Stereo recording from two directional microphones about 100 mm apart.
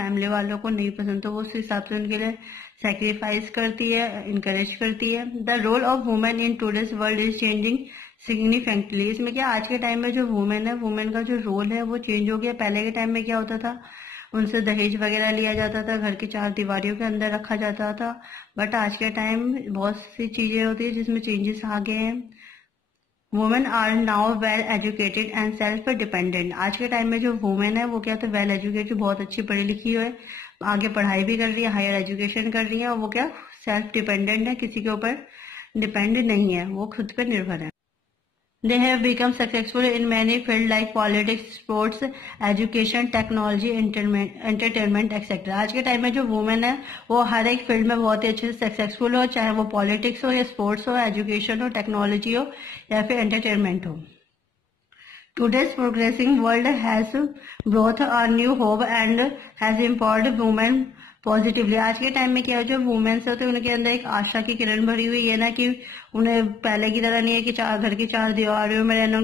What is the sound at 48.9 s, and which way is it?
Speech, 10° right (ahead or behind).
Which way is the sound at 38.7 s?
20° right (ahead or behind).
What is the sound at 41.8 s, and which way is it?
Speech, 15° right (ahead or behind).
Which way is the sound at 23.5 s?
30° right (ahead or behind).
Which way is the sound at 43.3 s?
5° right (ahead or behind).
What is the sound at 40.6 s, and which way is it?
Speech, 30° right (ahead or behind).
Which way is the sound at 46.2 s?
10° right (ahead or behind).